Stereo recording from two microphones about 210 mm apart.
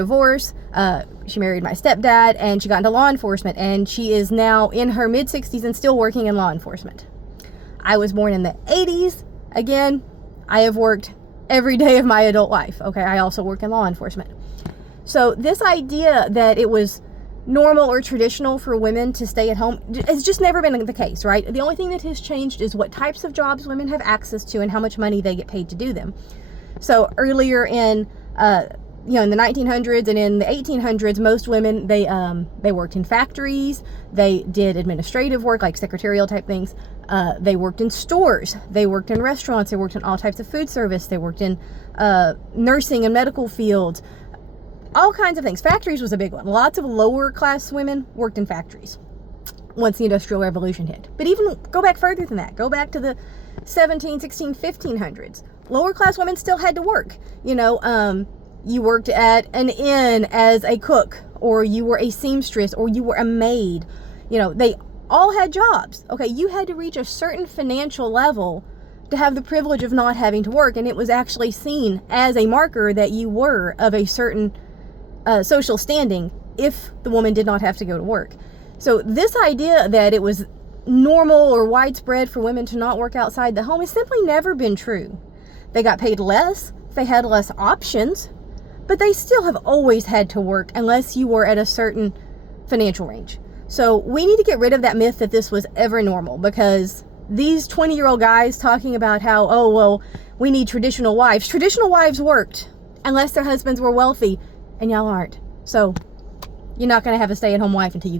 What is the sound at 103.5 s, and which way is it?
Speech, 75° right (ahead or behind).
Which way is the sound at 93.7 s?
50° right (ahead or behind).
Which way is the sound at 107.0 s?
45° right (ahead or behind).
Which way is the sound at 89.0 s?
45° right (ahead or behind).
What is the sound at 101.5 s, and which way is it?
A woman's voice, 45° right (ahead or behind).